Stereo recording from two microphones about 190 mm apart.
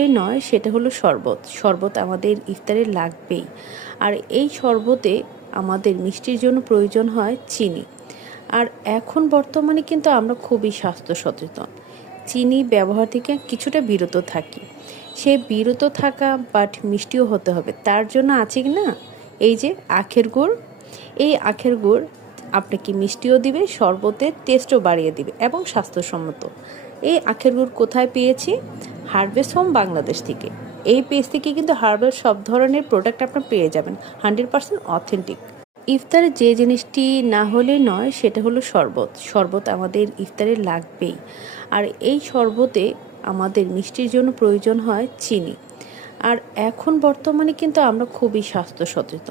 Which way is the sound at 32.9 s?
30° right (ahead or behind).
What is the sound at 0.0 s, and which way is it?
A woman's voice, 40° right (ahead or behind).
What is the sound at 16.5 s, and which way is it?
A woman's voice, 40° right (ahead or behind).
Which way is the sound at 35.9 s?
40° right (ahead or behind).